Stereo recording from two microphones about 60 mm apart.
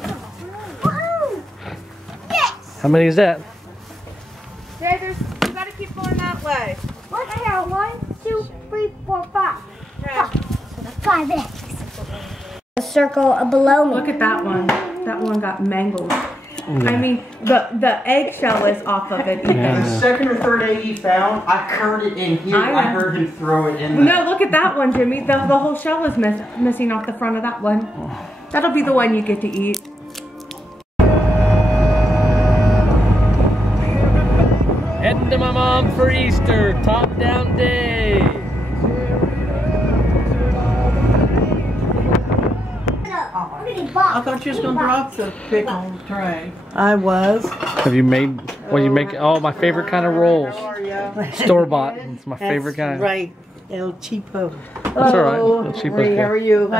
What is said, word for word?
Yes! How many is that? Dad, there's, you gotta keep going that way. Look here, one, two, three, four, five. Okay. Five eggs. A circle below me. Look at that one. That one got mangled. Yeah. I mean, the the eggshell is off of it. Yeah. The second or third egg he found, I heard it in here. I, I heard him throw it in there. No, look at that one, Jimmy. The, the whole shell is miss, missing off the front of that one. That'll be the one you get to eat. Heading to my mom for Easter. Top down day. I thought you was gonna drop the pick on the tray. I was. Have you made? Well, you make oh my favorite kind of rolls. Store bought. It's my favorite kind. Right, El Cheapo. That's all right. El Cheapo's good. How are you?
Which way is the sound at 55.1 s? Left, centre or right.
Centre.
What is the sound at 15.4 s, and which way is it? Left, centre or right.
A woman's voice, left.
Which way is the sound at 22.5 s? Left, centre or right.
Left.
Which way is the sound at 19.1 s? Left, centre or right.
Left.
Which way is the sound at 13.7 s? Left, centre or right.
Centre.